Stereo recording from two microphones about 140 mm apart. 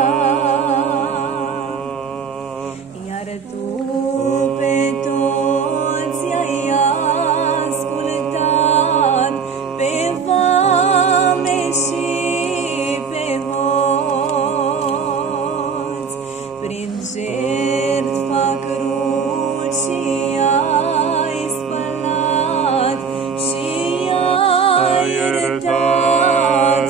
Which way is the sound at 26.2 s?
55° left (ahead or behind).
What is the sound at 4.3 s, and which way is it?
Mantra, 60° left (ahead or behind).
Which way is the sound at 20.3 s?
55° left (ahead or behind).